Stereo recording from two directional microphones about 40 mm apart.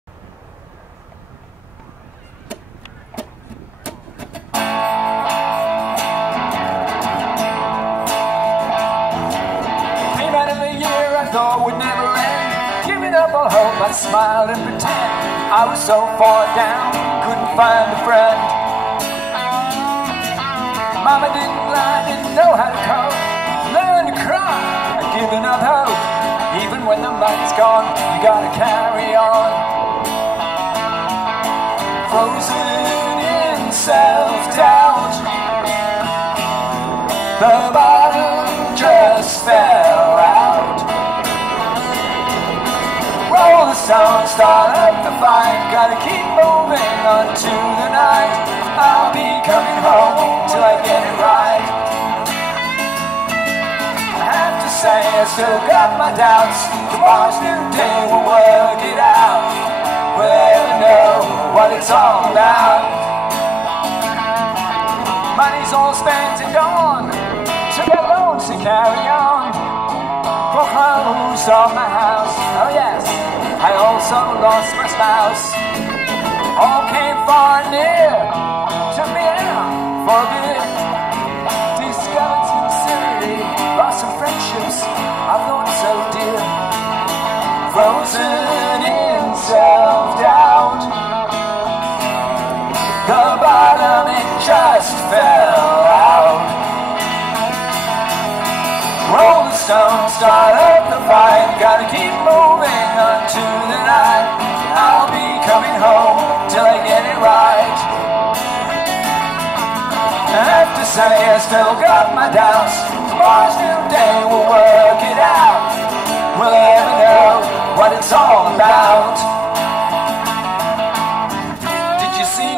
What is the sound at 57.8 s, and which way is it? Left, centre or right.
Music, right.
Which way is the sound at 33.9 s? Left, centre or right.
Right.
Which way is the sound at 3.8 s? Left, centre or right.
Right.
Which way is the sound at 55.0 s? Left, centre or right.
Right.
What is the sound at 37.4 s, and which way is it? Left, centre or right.
Music, right.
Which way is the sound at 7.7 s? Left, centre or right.
Centre.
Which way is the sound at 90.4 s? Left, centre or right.
Right.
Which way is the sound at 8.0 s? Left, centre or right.
Right.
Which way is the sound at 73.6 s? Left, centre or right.
Right.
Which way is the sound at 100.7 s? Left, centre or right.
Centre.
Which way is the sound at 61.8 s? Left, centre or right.
Right.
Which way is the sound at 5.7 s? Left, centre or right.
Right.